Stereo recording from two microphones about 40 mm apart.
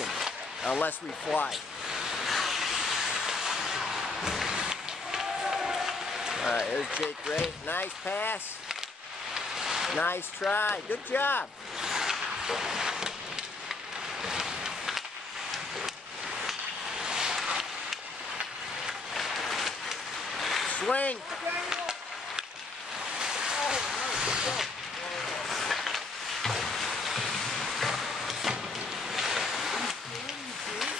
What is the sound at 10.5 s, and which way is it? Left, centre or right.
Speech, left.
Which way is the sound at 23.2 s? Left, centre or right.
Centre.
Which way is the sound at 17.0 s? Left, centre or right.
Centre.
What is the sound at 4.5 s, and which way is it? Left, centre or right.
Run, centre.